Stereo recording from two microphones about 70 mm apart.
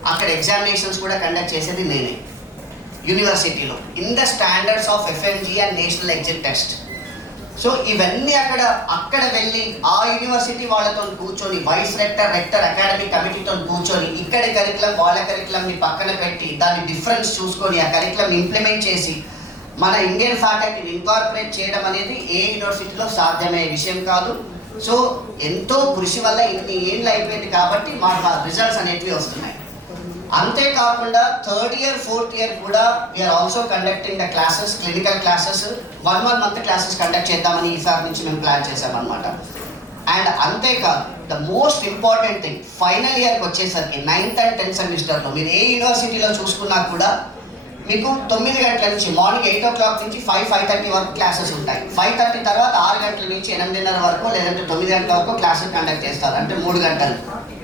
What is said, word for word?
అక్కడ ఎగ్జామినేషన్స్ కూడా కండక్ట్ చేసేది నేనే యూనివర్సిటీలో in the standards of FMG and national exit test. So ఇవన్నీ అక్కడ అక్కడ వెళ్ళి ఆ యూనివర్సిటీ వాళ్ళతో కూర్చొని వైస్ రెక్టర్ రెక్టర్ అకాడమిక్ కమిటీతో కూర్చొని ఇక్కడి కరికులం వాళ్ళ కరికులంని పక్కన పెట్టి దాని డిఫరెన్స్ చూసుకొని ఆ కరికులం ఇంప్లిమెంట్ చేసి మన ఇండియన్ ఫ్యాకల్టీని ఇన్కార్పొరేట్ చేయడం అనేది ఏ యూనివర్సిటీలో సాధ్యమయ్యే విషయం కాదు. సో ఎంతో కృషి వల్ల ఇన్ని ఏళ్ళు అయిపోయింది కాబట్టి మాకు ఆ రిజల్ట్స్ అనేటివి వస్తున్నాయి. అంతేకాకుండా థర్డ్ ఇయర్ ఫోర్త్ ఇయర్ కూడా we are also conducting the classes clinical classes one one month classes conduct చేద్దామని ఈసారి నుంచి మేము ప్లాన్ చేసామన్నమాట. అండ్ అంతేకాదు the most important thing final ఇయర్కి వచ్చేసరికి నైన్త్ అండ్ టెన్త్ సెమిస్టర్లో మీరు ఏ యూనివర్సిటీలో చూసుకున్నా కూడా మీకు తొమ్మిది గంటల నుంచి మార్నింగ్ ఎయిట్ ఓ క్లాక్ నుంచి ఫైవ్ ఫైవ్ థర్టీ వరకు క్లాసెస్ ఉంటాయి. ఫైవ్ థర్టీ తర్వాత ఆరు గంటల నుంచి ఎనిమిదిన్నర వరకు లేదంటే తొమ్మిది గంటల వరకు క్లాసెస్ కండక్ట్ చేస్తారు, అంటే మూడు గంటలు.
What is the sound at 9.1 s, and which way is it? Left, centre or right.
A woman's voice, right.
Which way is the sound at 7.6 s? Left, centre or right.
Left.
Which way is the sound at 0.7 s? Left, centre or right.
Left.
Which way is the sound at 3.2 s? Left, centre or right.
Left.